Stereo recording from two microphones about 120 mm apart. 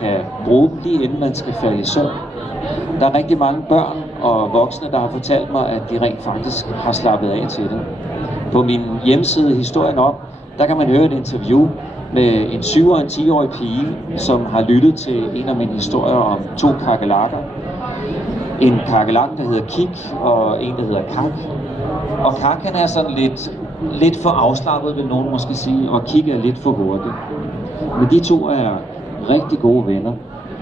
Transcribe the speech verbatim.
kan bruge lige inden man skal falde i søvn. Der er rigtig mange børn og voksne, der har fortalt mig, at de rent faktisk har slappet af til det. På min hjemmeside Historien om, der kan man høre et interview med en syv- og en ti-årig pige, som har lyttet til en af mine historier om to kakelakker. En kakelak, der hedder Kik, og en, der hedder Kak. Og Kak, han er sådan lidt, lidt for afslappet, vil nogen måske sige, og Kik er lidt for hurtig. Men de to er rigtig gode venner.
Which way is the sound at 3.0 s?
65° left (ahead or behind).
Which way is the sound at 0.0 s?
65° left (ahead or behind).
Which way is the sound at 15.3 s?
65° left (ahead or behind).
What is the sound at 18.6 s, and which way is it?
A man's voice, 70° left (ahead or behind).